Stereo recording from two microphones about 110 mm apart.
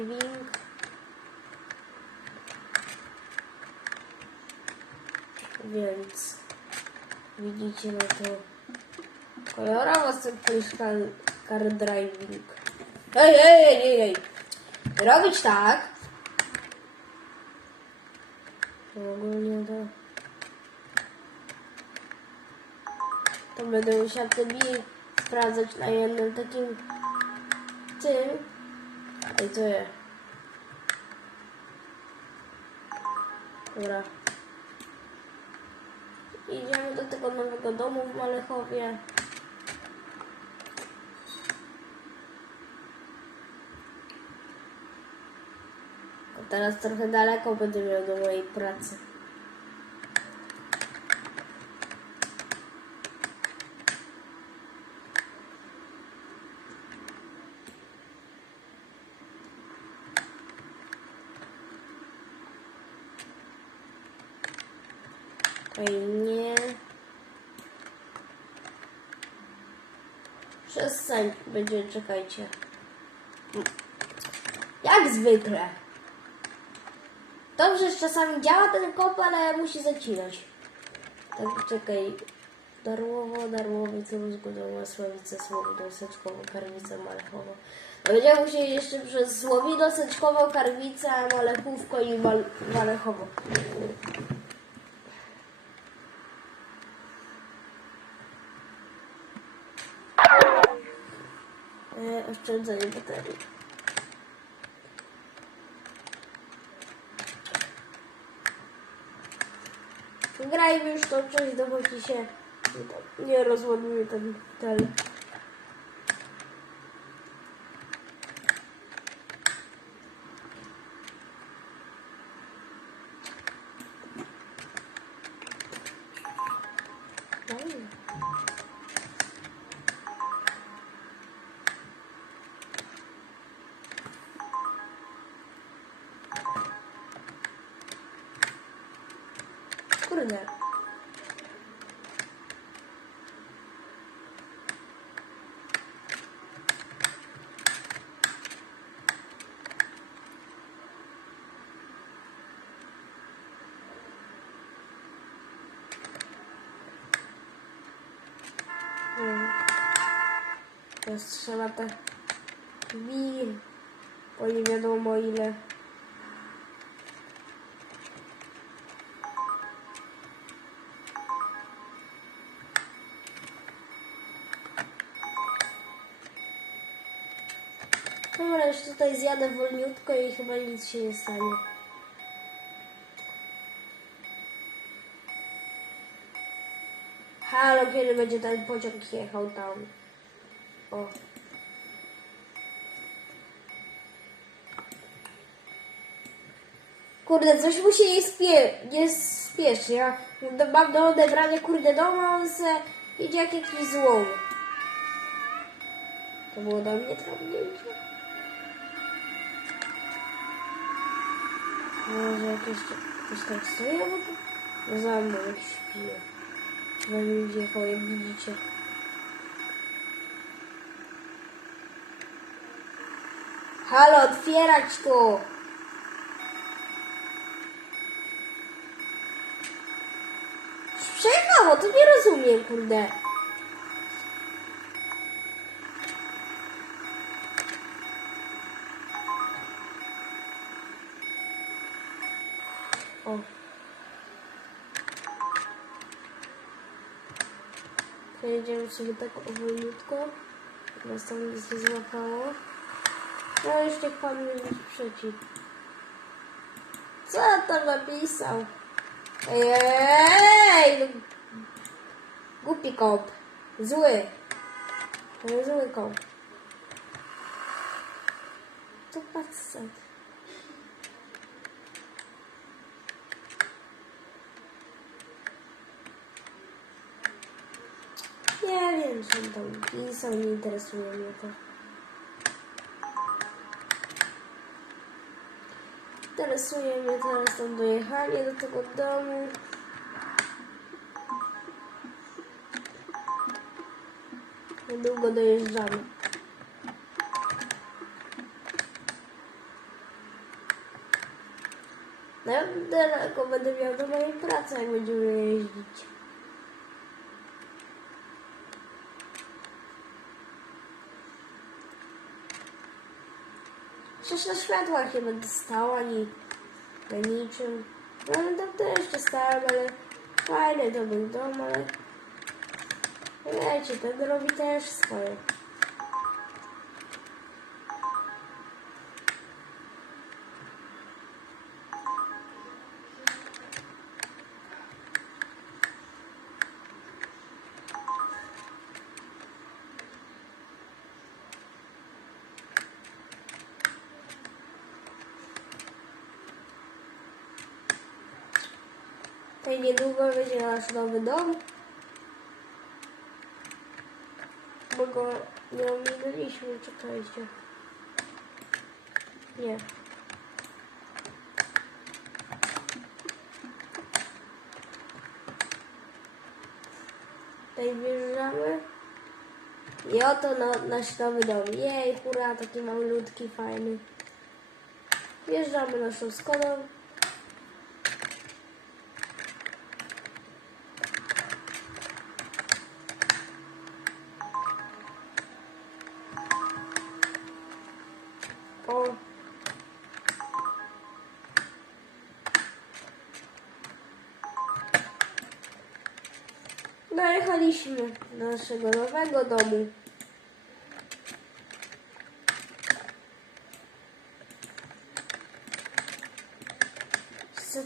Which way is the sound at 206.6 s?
20° left (ahead or behind).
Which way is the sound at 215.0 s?
20° left (ahead or behind).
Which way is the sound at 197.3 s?
35° left (ahead or behind).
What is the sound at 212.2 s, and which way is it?
A woman's voice, 35° left (ahead or behind).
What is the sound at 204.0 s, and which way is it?
A woman's voice, 30° left (ahead or behind).